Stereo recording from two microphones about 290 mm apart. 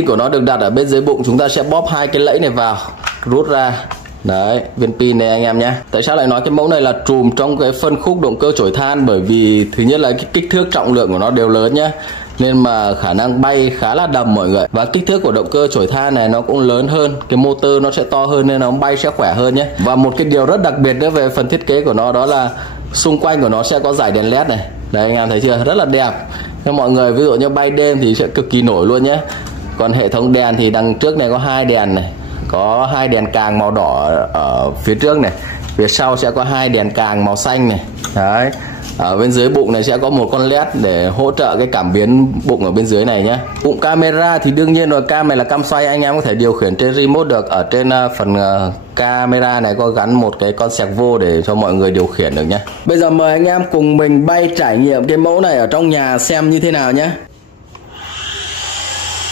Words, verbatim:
của nó được đặt ở bên dưới bụng, chúng ta sẽ bóp hai cái lẫy này vào, rút ra. Đấy, viên pin này anh em nhé. Tại sao lại nói cái mẫu này là trùm trong cái phân khúc động cơ chổi than? Bởi vì thứ nhất là cái kích thước trọng lượng của nó đều lớn nhá, nên mà khả năng bay khá là đầm mọi người. Và kích thước của động cơ chổi than này nó cũng lớn hơn, cái motor nó sẽ to hơn nên nó bay sẽ khỏe hơn nhé. Và một cái điều rất đặc biệt nữa về phần thiết kế của nó đó là xung quanh của nó sẽ có dải đèn led này. Đấy anh em thấy chưa, rất là đẹp. Nên mọi người ví dụ như bay đêm thì sẽ cực kỳ nổi luôn nhé. Còn hệ thống đèn thì đằng trước này có hai đèn này, có hai đèn càng màu đỏ ở phía trước này, phía sau sẽ có hai đèn càng màu xanh này. Đấy, ở bên dưới bụng này sẽ có một con led để hỗ trợ cái cảm biến bụng ở bên dưới này nhé. Bụng camera thì đương nhiên rồi, cam này là cam xoay, anh em có thể điều khiển trên remote được. Ở trên phần camera này có gắn một cái con sạc vô để cho mọi người điều khiển được nhé. Bây giờ mời anh em cùng mình bay trải nghiệm cái mẫu này ở trong nhà xem như thế nào nhé.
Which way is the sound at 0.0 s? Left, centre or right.
Centre.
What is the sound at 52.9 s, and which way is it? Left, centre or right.
Speech, centre.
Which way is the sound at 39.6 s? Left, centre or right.
Centre.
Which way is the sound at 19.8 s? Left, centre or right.
Centre.